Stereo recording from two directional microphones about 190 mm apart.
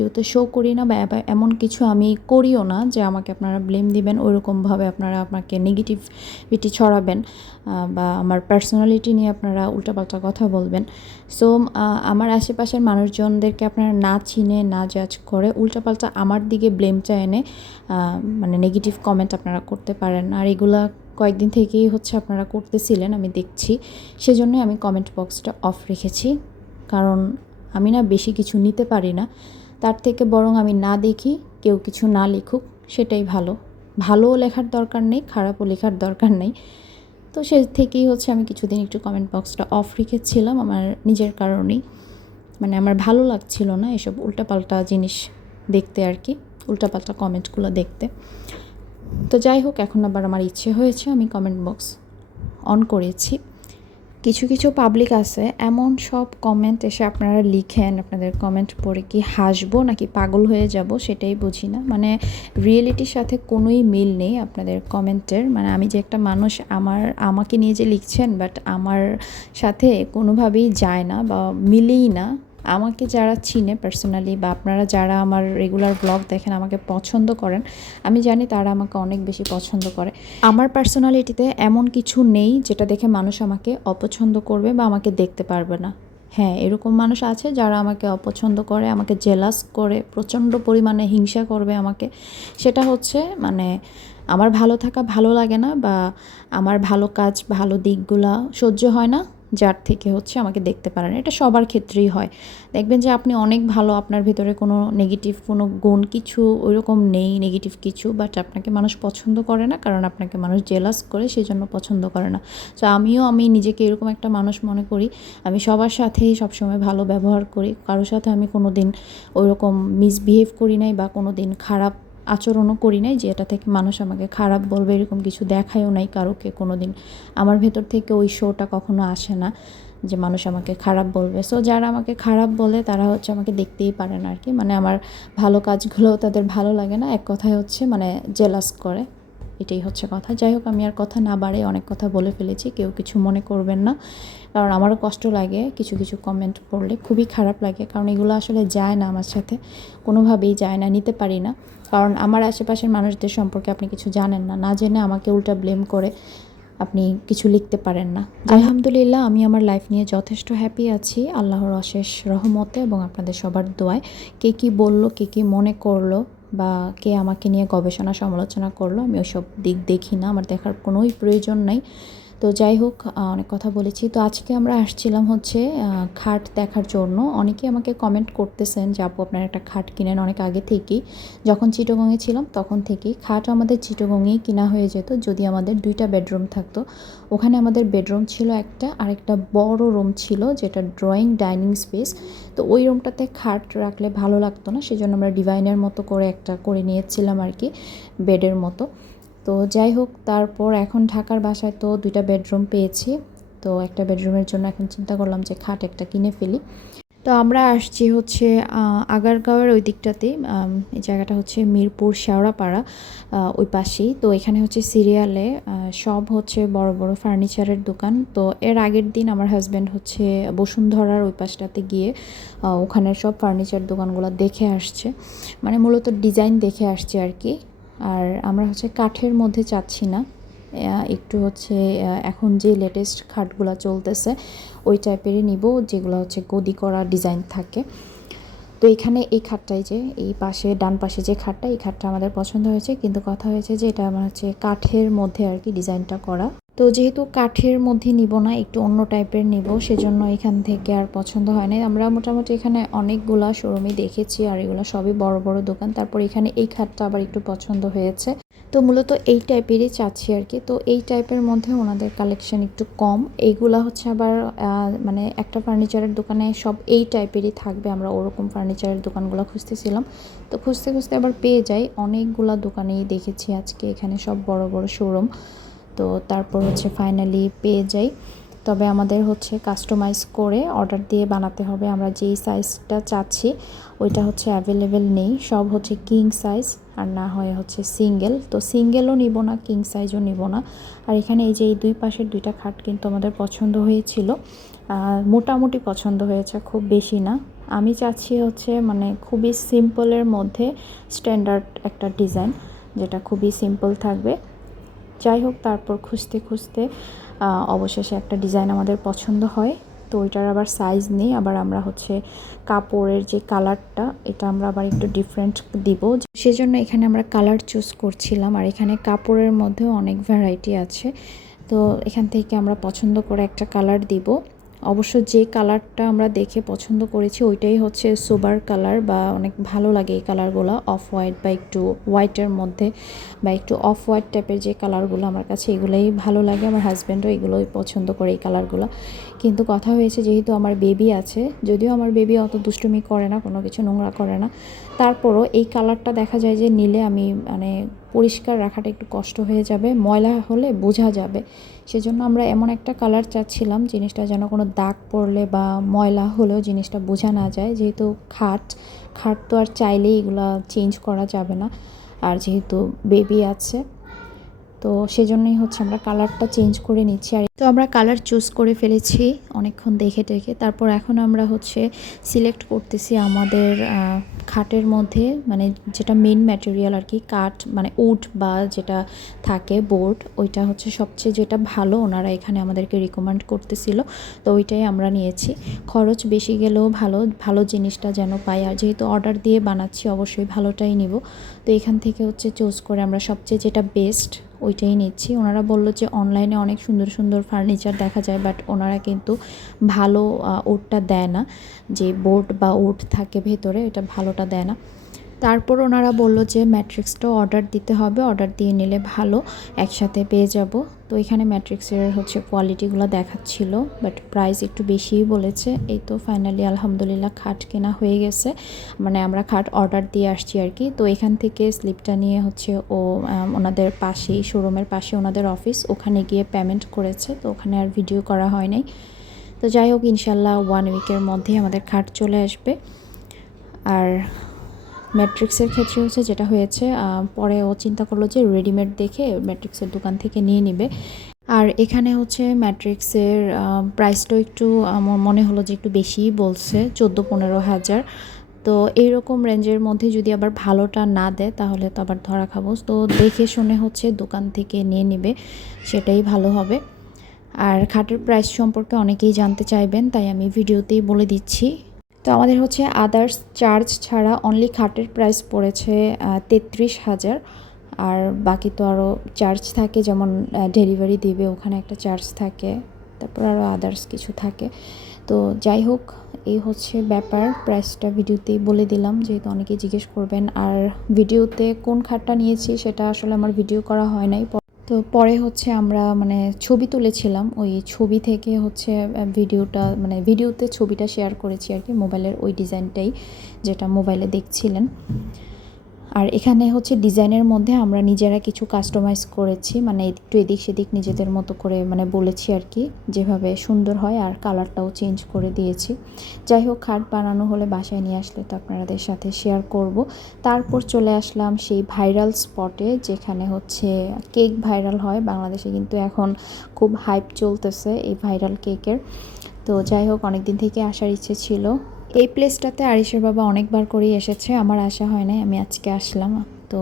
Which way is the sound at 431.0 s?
35° left (ahead or behind).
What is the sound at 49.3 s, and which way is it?
A woman's voice, 25° left (ahead or behind).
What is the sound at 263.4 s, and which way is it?
A woman's voice, 20° left (ahead or behind).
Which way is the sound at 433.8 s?
30° left (ahead or behind).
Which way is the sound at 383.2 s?
30° left (ahead or behind).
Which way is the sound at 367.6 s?
40° left (ahead or behind).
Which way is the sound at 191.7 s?
15° left (ahead or behind).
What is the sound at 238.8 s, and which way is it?
Speech, 20° left (ahead or behind).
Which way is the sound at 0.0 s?
25° left (ahead or behind).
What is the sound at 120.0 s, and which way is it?
A woman's voice, 30° left (ahead or behind).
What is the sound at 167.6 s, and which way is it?
A woman's voice, 25° left (ahead or behind).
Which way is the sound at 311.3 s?
15° left (ahead or behind).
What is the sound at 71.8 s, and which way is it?
A woman's voice, 35° left (ahead or behind).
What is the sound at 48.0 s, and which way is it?
Speech, 30° left (ahead or behind).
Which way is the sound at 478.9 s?
25° left (ahead or behind).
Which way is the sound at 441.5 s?
40° left (ahead or behind).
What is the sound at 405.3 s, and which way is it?
A woman's voice, 40° left (ahead or behind).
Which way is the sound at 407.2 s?
35° left (ahead or behind).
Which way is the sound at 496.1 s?
25° left (ahead or behind).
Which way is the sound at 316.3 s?
30° left (ahead or behind).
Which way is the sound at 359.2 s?
20° left (ahead or behind).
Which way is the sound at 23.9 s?
25° left (ahead or behind).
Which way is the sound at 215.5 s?
30° left (ahead or behind).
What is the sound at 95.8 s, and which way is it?
A woman's voice, 35° left (ahead or behind).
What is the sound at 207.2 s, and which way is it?
Speech, 35° left (ahead or behind).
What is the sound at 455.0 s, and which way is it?
A woman's voice, 35° left (ahead or behind).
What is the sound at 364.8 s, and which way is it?
A woman's voice, 20° left (ahead or behind).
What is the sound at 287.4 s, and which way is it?
A woman's voice, 15° left (ahead or behind).